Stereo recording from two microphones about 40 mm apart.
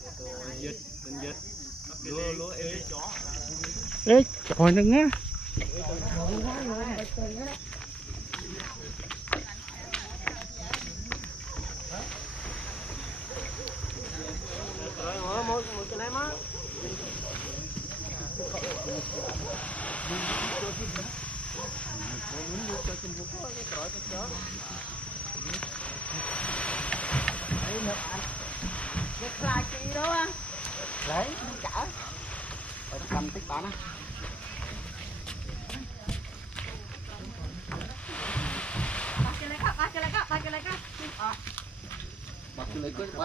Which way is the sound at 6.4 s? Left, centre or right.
Left.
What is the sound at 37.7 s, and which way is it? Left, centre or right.
Boat, left.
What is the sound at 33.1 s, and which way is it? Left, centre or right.
Speech, left.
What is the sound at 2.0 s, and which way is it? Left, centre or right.
Speech, left.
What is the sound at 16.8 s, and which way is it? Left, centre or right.
Vehicle, left.